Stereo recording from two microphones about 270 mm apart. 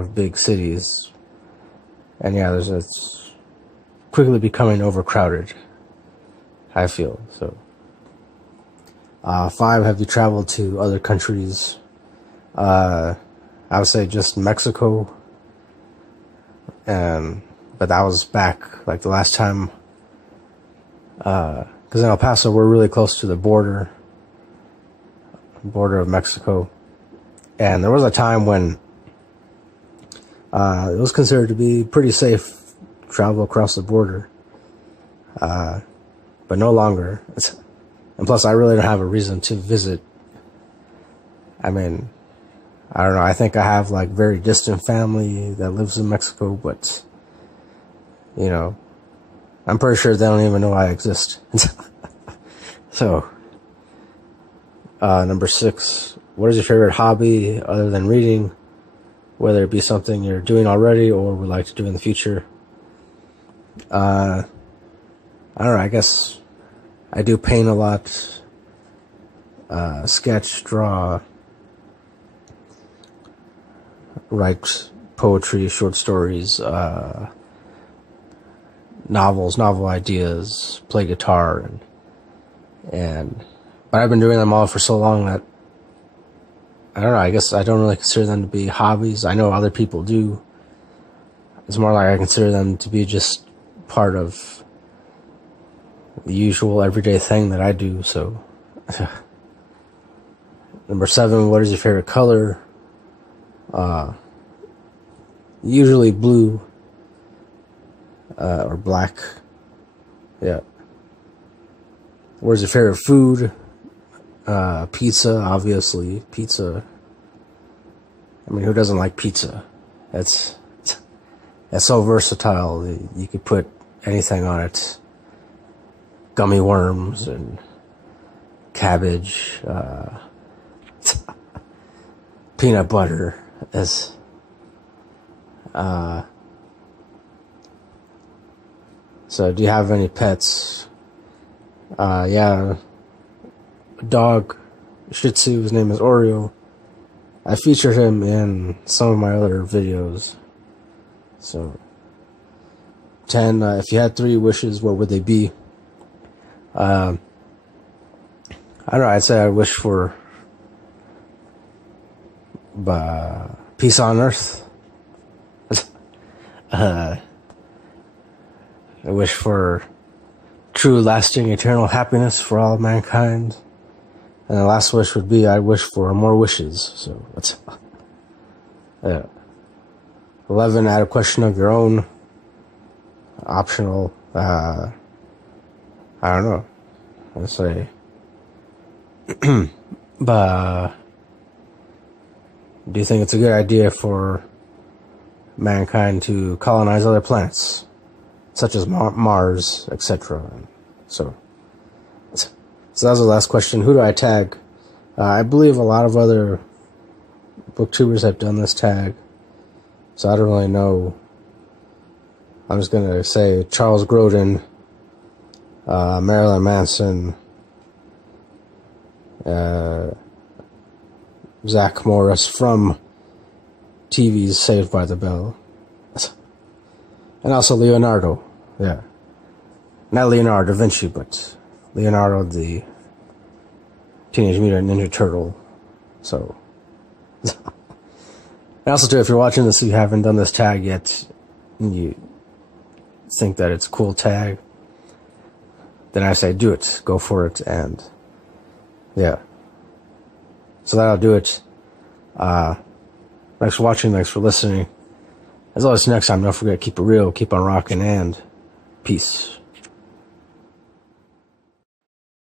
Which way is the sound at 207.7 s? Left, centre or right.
Centre.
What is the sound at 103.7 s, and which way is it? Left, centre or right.
Speech, centre.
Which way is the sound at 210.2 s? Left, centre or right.
Centre.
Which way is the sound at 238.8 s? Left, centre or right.
Centre.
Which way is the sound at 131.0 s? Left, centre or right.
Centre.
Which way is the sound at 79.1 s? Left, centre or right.
Centre.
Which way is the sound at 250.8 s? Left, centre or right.
Centre.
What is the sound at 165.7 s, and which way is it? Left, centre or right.
Cat, centre.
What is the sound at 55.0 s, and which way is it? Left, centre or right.
Speech, centre.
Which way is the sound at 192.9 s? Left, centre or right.
Centre.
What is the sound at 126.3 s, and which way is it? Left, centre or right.
Speech, centre.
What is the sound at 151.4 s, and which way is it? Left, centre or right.
Speech, centre.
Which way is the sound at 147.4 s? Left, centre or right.
Centre.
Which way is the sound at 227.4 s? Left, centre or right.
Centre.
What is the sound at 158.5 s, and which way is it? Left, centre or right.
Speech, centre.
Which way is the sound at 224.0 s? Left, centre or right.
Centre.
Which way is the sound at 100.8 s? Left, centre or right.
Centre.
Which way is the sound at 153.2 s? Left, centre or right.
Centre.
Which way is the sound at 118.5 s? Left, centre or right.
Centre.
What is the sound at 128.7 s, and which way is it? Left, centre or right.
Speech, centre.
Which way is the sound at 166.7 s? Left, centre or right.
Centre.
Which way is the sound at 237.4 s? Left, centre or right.
Centre.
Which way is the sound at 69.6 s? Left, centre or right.
Centre.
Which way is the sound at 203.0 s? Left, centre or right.
Centre.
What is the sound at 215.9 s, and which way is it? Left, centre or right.
A man's voice, centre.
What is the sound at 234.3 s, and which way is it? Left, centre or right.
A man's voice, centre.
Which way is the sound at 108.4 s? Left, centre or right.
Centre.